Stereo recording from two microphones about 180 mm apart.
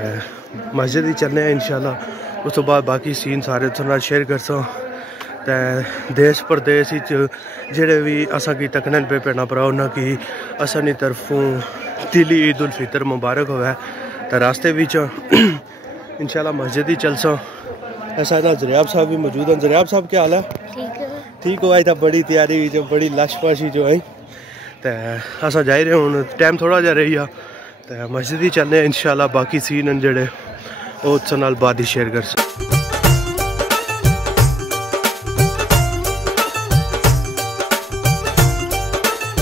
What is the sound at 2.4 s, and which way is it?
A man's voice, 5° left (ahead or behind).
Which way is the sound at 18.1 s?
30° right (ahead or behind).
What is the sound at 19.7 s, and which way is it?
Speech, 30° right (ahead or behind).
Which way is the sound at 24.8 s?
Centre (ahead or behind).